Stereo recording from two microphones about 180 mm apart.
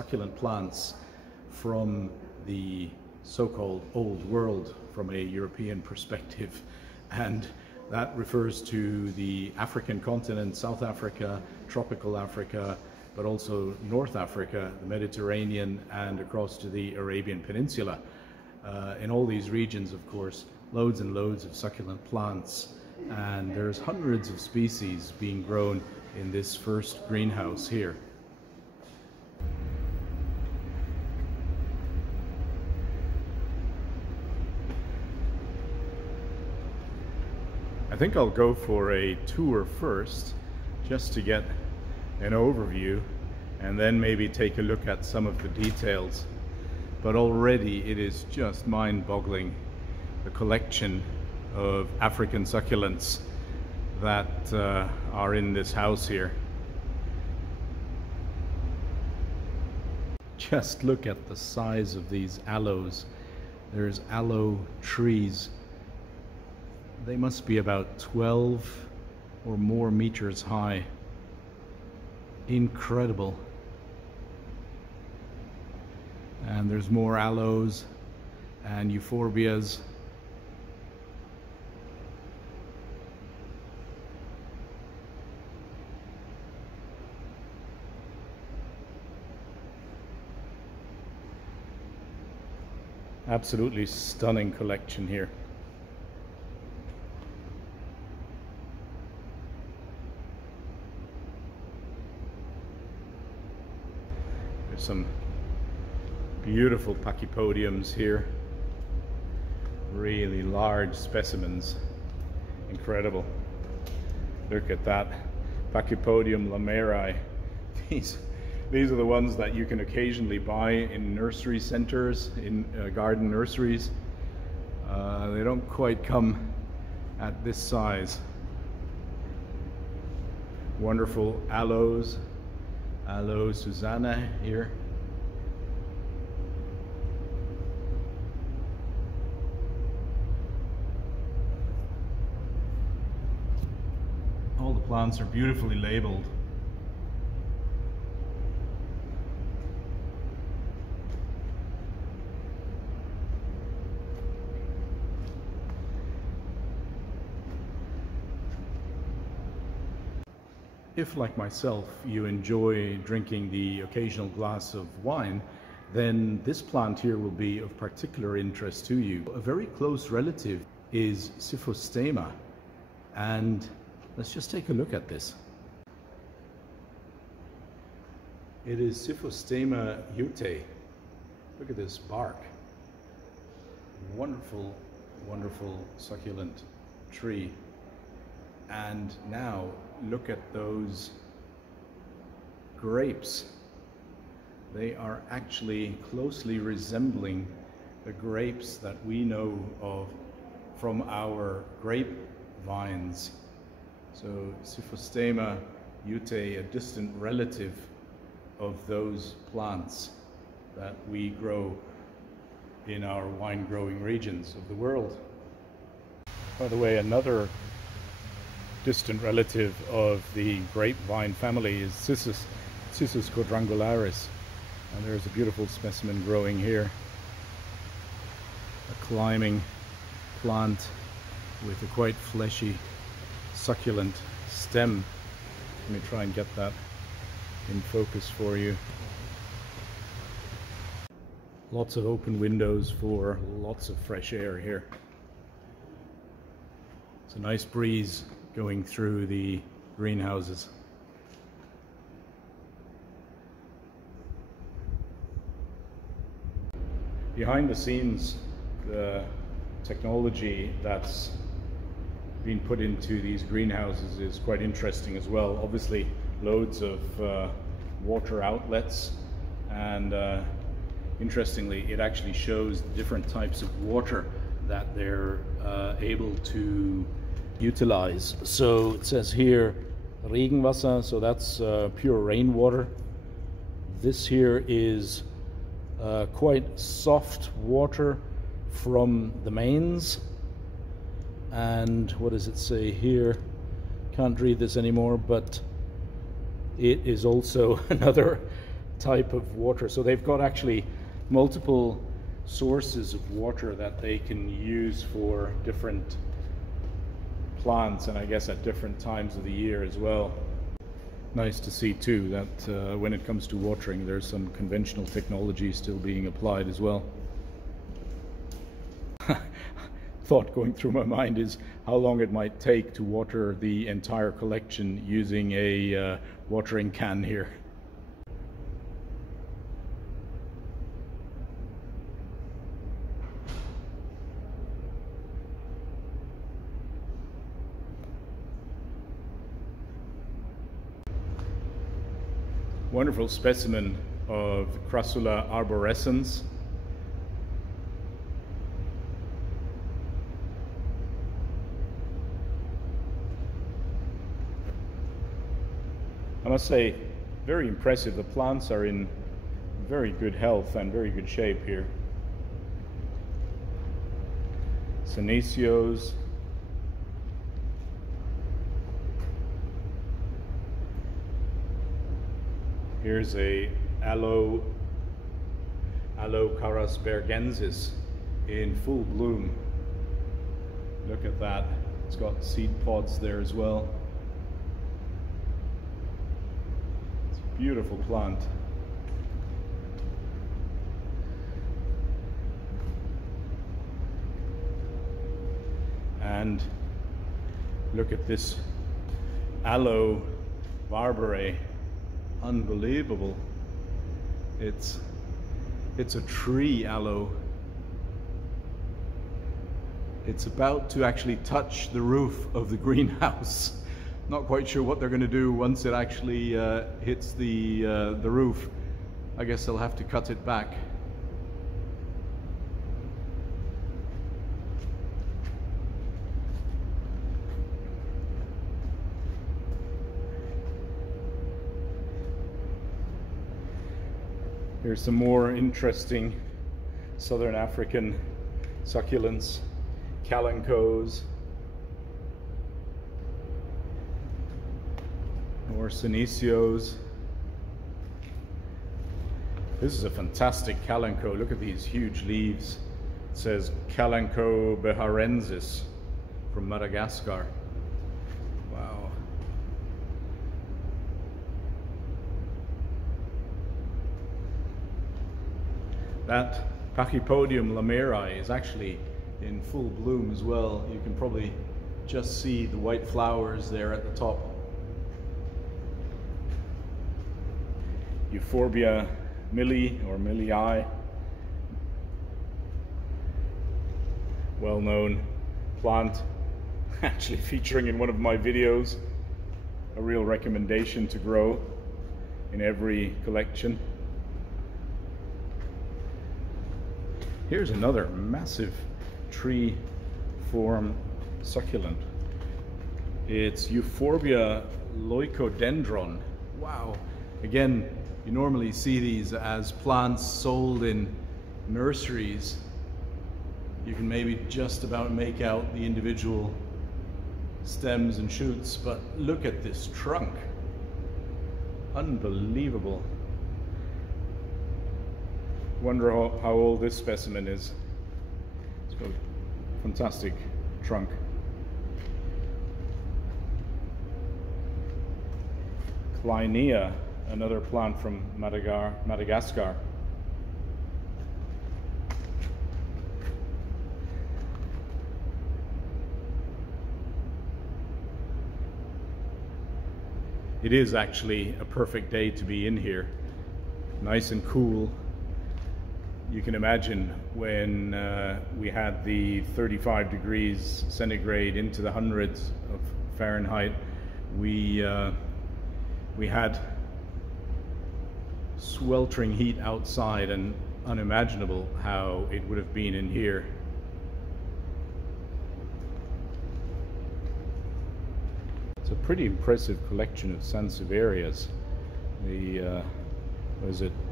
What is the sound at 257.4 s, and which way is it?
Speech, 10° left (ahead or behind).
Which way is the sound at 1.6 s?
15° right (ahead or behind).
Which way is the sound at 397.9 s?
10° left (ahead or behind).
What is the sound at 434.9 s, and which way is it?
Speech, 15° left (ahead or behind).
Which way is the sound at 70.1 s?
5° left (ahead or behind).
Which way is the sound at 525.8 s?
5° left (ahead or behind).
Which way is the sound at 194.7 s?
Centre (ahead or behind).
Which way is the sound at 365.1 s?
10° left (ahead or behind).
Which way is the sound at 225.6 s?
10° left (ahead or behind).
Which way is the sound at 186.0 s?
Centre (ahead or behind).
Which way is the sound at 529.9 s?
5° left (ahead or behind).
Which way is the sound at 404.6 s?
10° left (ahead or behind).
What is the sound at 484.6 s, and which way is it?
A man's voice, 5° left (ahead or behind).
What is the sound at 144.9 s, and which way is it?
Speech, centre (ahead or behind).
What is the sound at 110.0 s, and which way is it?
Speech, 15° left (ahead or behind).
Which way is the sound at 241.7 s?
10° left (ahead or behind).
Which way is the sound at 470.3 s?
Centre (ahead or behind).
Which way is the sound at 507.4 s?
5° left (ahead or behind).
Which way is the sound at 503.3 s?
5° right (ahead or behind).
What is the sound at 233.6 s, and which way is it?
Speech, 10° left (ahead or behind).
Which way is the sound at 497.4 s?
10° left (ahead or behind).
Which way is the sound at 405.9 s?
10° left (ahead or behind).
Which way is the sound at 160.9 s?
15° left (ahead or behind).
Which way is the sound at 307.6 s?
15° left (ahead or behind).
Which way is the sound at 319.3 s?
Centre (ahead or behind).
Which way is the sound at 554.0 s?
10° left (ahead or behind).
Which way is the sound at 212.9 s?
5° right (ahead or behind).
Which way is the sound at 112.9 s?
10° left (ahead or behind).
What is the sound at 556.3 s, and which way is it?
A man's voice, 10° left (ahead or behind).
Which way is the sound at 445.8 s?
5° left (ahead or behind).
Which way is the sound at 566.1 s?
10° left (ahead or behind).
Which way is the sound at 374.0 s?
5° left (ahead or behind).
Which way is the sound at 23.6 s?
15° left (ahead or behind).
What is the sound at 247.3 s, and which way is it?
Speech, 10° left (ahead or behind).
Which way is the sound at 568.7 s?
10° left (ahead or behind).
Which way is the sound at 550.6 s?
10° left (ahead or behind).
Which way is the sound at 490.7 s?
10° left (ahead or behind).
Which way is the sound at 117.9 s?
10° left (ahead or behind).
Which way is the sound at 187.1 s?
5° right (ahead or behind).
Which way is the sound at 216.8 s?
5° left (ahead or behind).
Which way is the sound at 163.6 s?
15° left (ahead or behind).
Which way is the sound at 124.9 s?
10° left (ahead or behind).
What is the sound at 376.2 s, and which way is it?
A man's voice, 10° left (ahead or behind).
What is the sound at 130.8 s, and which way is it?
A man's voice, 5° left (ahead or behind).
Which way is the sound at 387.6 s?
5° left (ahead or behind).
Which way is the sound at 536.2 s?
10° left (ahead or behind).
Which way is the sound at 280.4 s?
25° left (ahead or behind).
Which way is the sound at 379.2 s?
5° left (ahead or behind).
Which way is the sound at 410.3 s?
10° left (ahead or behind).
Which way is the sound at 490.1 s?
10° left (ahead or behind).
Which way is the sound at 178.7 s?
5° right (ahead or behind).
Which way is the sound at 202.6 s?
Centre (ahead or behind).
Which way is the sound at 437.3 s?
10° left (ahead or behind).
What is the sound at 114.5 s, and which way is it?
Speech, 15° left (ahead or behind).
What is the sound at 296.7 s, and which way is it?
A man's voice, 20° left (ahead or behind).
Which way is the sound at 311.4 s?
10° left (ahead or behind).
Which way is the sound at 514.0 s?
Centre (ahead or behind).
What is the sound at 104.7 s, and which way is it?
Air conditioning, 10° left (ahead or behind).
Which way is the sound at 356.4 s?
10° left (ahead or behind).